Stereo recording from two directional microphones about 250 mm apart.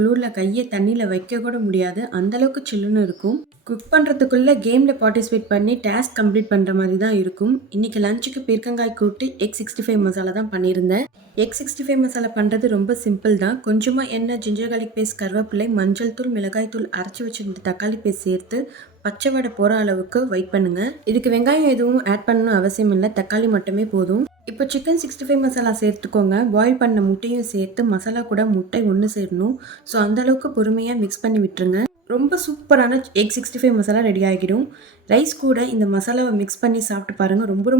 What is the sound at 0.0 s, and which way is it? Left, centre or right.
Speech, right.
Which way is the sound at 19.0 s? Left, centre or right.
Right.